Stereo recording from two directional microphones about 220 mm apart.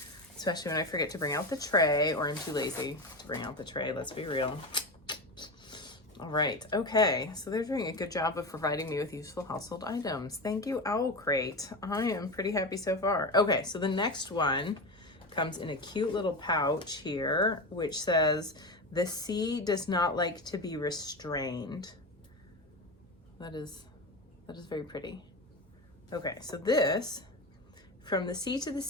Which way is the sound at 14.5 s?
20° left (ahead or behind).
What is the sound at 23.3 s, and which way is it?
Speech, 20° left (ahead or behind).